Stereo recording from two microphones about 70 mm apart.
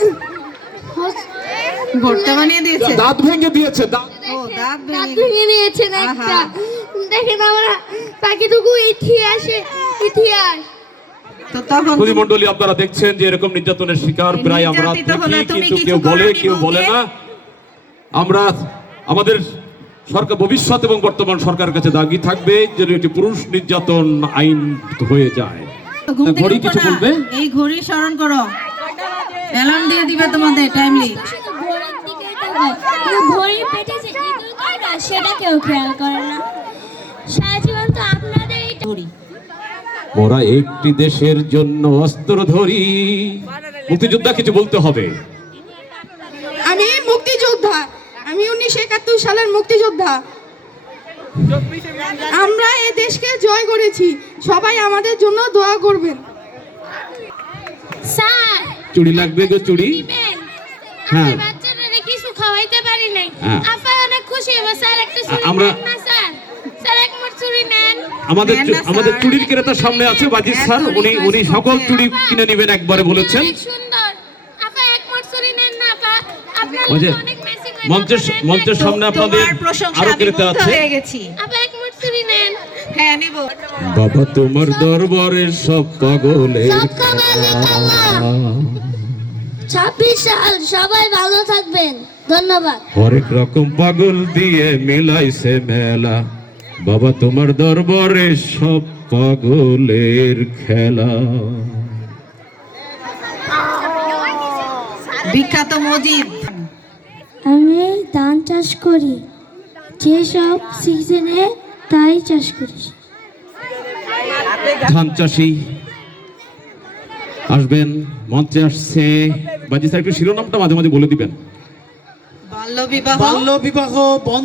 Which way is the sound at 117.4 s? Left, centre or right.
Left.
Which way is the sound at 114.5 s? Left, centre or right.
Right.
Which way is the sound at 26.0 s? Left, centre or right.
Left.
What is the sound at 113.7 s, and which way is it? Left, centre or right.
Chatter, right.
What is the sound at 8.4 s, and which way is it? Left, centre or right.
A child's voice, left.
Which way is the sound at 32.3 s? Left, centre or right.
Left.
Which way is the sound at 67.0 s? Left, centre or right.
Left.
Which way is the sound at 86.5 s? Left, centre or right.
Left.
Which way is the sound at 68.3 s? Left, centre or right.
Left.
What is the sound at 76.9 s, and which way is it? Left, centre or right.
Speech, left.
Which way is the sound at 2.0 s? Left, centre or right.
Left.